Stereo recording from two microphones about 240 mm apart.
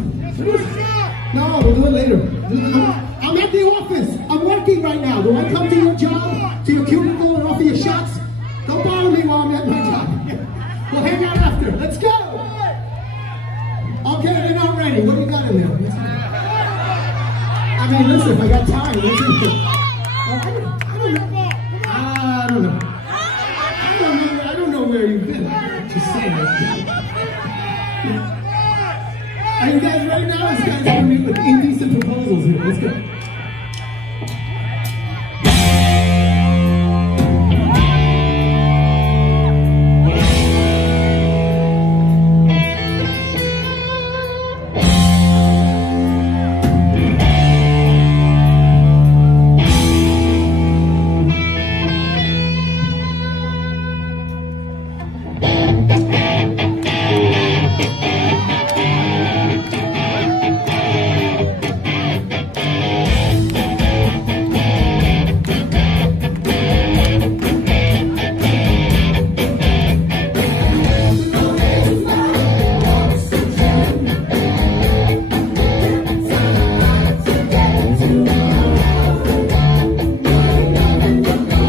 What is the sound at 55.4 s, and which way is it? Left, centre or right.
Music, centre.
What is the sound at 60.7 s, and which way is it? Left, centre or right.
Music, centre.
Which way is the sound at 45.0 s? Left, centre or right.
Centre.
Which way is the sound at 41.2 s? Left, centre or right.
Centre.